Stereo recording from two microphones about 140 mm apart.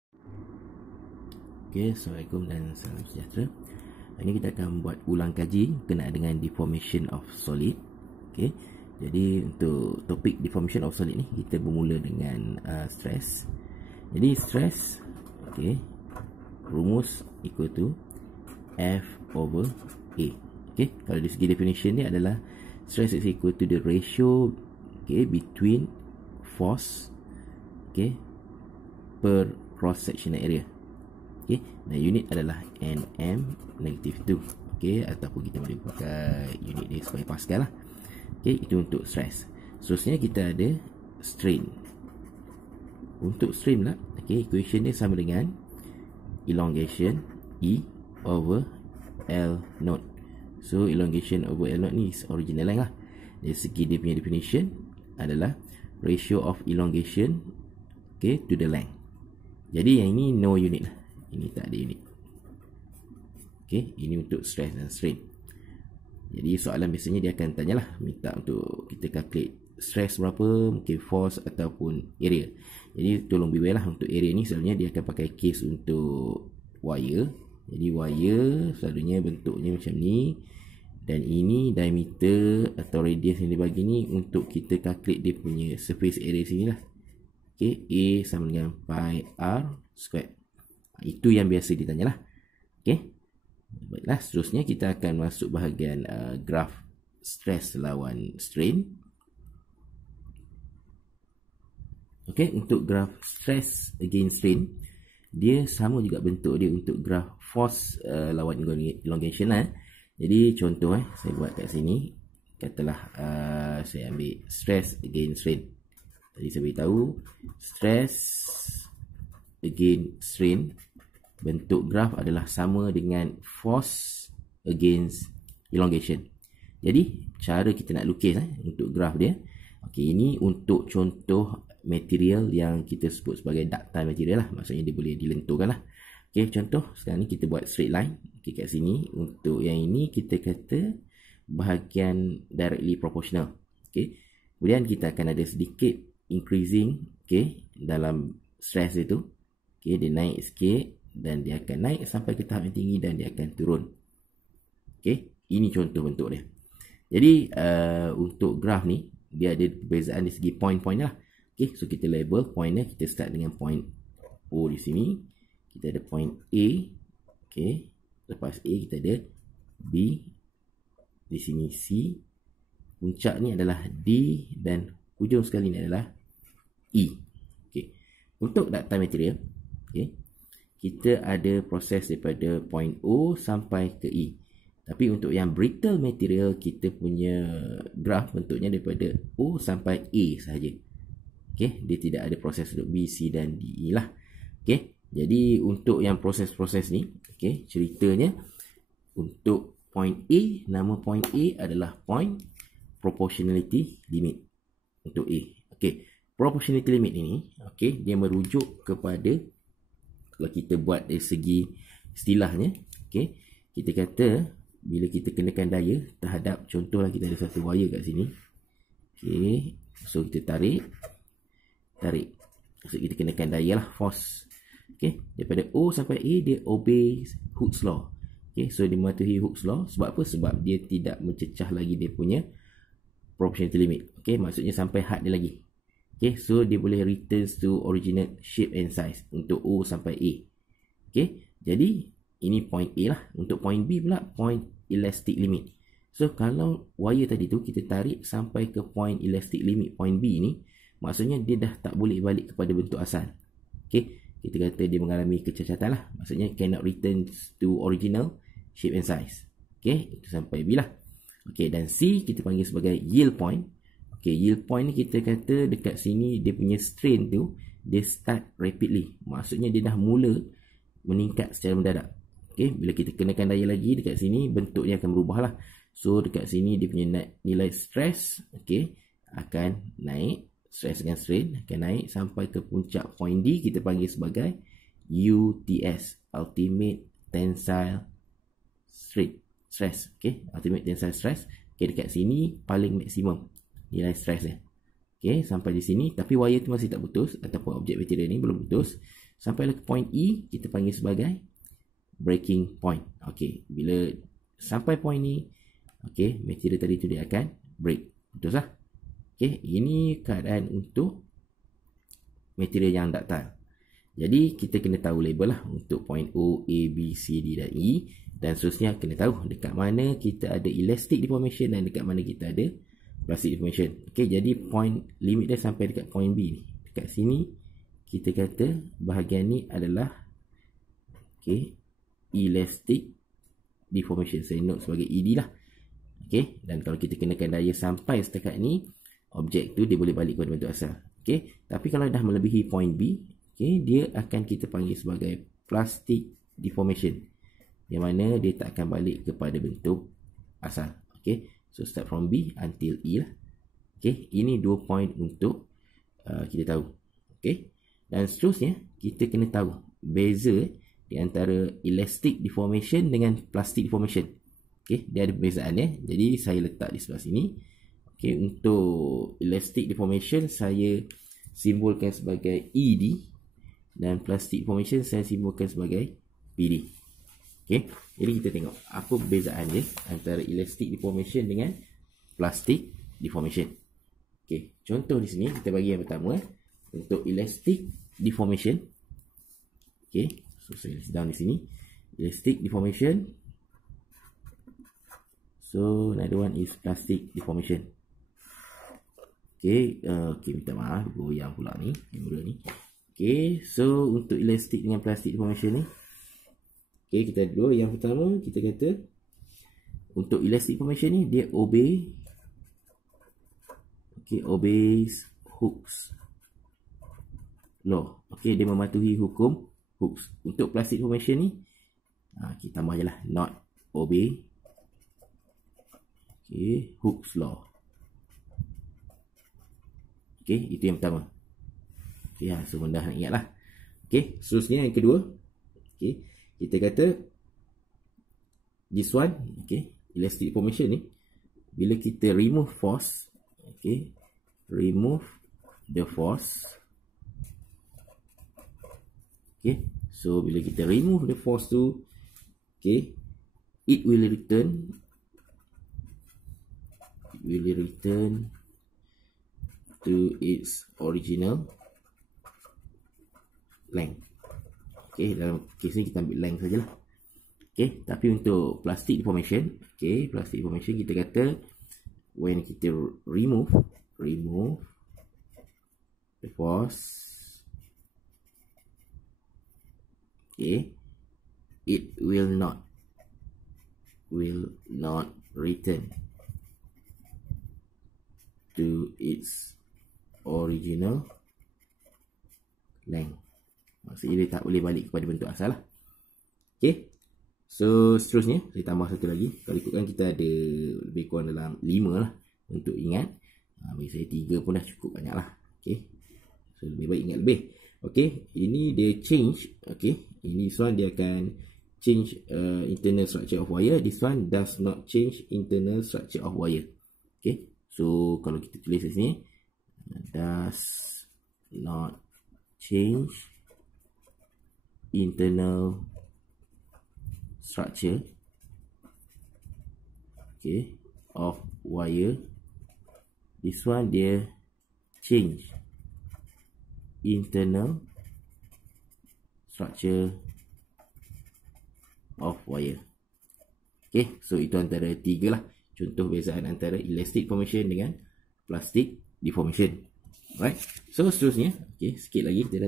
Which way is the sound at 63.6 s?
5° left (ahead or behind).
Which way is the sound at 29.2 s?
10° left (ahead or behind).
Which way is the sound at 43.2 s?
10° left (ahead or behind).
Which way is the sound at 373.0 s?
Centre (ahead or behind).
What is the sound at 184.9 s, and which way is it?
Speech, 10° left (ahead or behind).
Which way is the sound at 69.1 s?
5° left (ahead or behind).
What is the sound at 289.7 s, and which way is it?
Speech, 10° left (ahead or behind).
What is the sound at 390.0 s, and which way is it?
Speech, 10° left (ahead or behind).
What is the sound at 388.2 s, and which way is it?
Speech, centre (ahead or behind).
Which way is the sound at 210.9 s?
25° right (ahead or behind).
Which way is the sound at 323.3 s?
10° left (ahead or behind).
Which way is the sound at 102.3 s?
10° left (ahead or behind).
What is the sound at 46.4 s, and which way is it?
Speech, 10° left (ahead or behind).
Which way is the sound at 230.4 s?
10° left (ahead or behind).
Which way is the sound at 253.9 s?
10° left (ahead or behind).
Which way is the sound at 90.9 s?
5° left (ahead or behind).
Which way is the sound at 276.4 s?
10° left (ahead or behind).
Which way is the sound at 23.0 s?
10° left (ahead or behind).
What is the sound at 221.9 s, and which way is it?
Speech, 10° left (ahead or behind).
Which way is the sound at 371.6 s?
15° right (ahead or behind).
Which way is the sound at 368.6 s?
15° left (ahead or behind).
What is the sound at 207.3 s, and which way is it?
Speech, 5° left (ahead or behind).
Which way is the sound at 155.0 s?
10° left (ahead or behind).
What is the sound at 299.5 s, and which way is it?
Speech, 10° left (ahead or behind).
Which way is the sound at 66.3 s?
10° left (ahead or behind).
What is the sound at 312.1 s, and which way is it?
Speech, 10° left (ahead or behind).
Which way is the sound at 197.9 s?
20° right (ahead or behind).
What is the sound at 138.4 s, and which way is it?
Speech, 10° left (ahead or behind).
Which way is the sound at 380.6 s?
10° right (ahead or behind).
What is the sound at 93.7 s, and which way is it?
Speech, 5° left (ahead or behind).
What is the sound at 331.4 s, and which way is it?
Speech, 15° left (ahead or behind).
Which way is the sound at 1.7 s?
10° left (ahead or behind).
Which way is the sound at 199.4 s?
5° left (ahead or behind).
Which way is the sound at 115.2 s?
15° left (ahead or behind).